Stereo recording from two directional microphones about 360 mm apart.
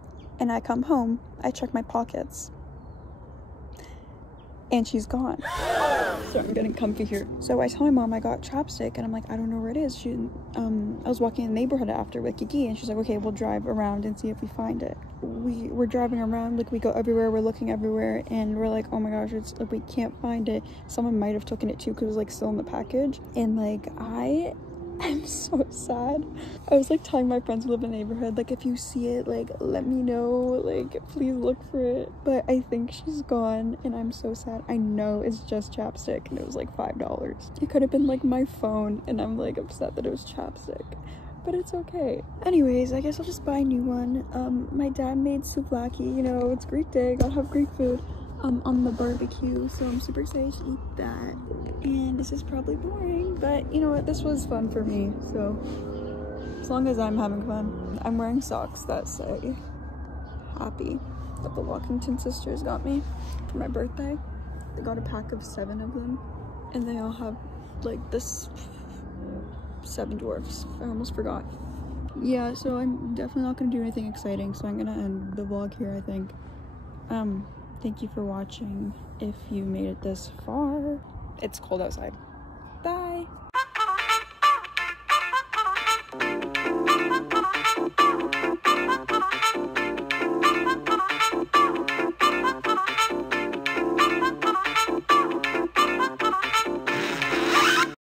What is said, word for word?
And I come home, I check my pockets, and she's gone. So I'm getting comfy here. So I tell my mom I got chapstick, and I'm like, I don't know where it is. She, um, I was walking in the neighborhood after with Kiki, and she's like, okay, we'll drive around and see if we find it. We, we're driving around, like, we go everywhere, we're looking everywhere, and we're like, oh my gosh, it's like, we can't find it. Someone might have taken it too, because it was like still in the package. And like, I am so sad. I was like telling my friends who live in the neighborhood, like, if you see it, like, let me know, like, please look for it. But I think she's gone, and I'm so sad. I know it's just chapstick, and it was like five dollars. It could have been like my phone, and I'm like upset that it was chapstick, but it's okay. Anyways, I guess I'll just buy a new one. Um my dad made souvlaki, you know, it's Greek day, gotta have Greek food um on the barbecue, so I'm super excited to eat that. And this is probably boring, but you know what, this was fun for me, so as long as I'm having fun. I'm wearing socks that say happy, that the Walkington sisters got me for my birthday. They got a pack of seven of them, and they all have like this seven dwarfs. I almost forgot. Yeah, so I'm definitely not gonna do anything exciting, so I'm gonna end the vlog here, I think. Um thank you for watching if you made it this far. It's cold outside. Bye.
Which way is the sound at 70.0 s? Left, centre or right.
Centre.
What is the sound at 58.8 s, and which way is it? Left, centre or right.
A woman's voice, centre.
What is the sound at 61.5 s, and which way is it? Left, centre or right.
A woman's voice, centre.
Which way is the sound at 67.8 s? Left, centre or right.
Centre.